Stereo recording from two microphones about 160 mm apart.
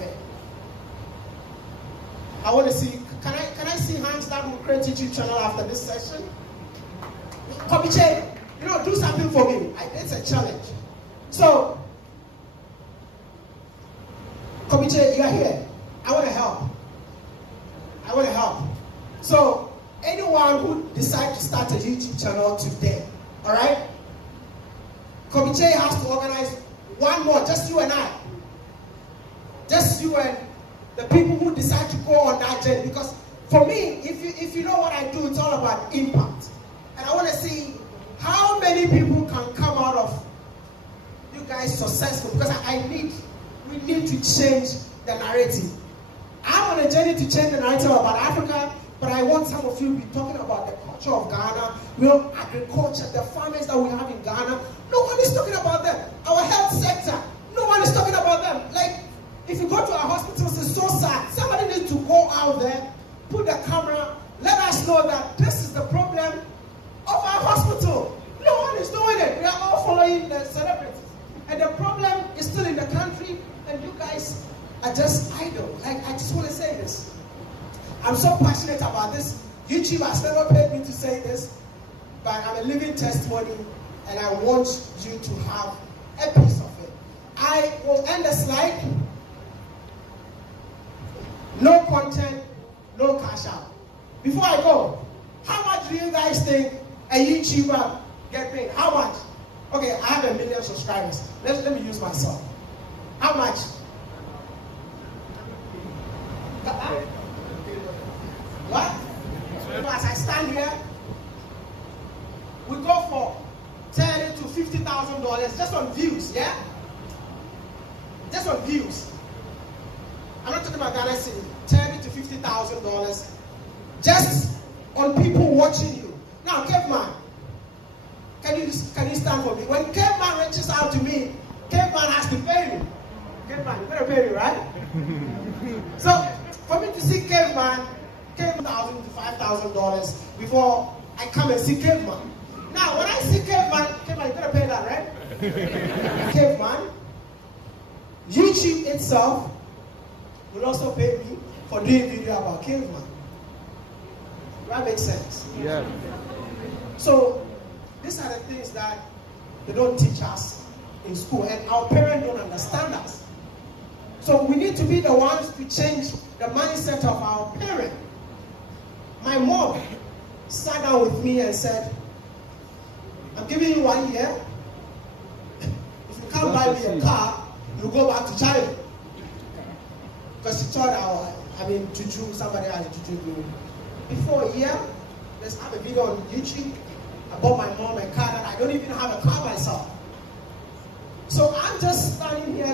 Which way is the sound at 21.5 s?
70° left (ahead or behind).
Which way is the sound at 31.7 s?
90° left.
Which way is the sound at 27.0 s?
75° left (ahead or behind).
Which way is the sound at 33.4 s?
80° left.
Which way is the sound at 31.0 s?
85° left.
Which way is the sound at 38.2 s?
75° left (ahead or behind).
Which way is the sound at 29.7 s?
85° left.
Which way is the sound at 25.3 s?
75° left (ahead or behind).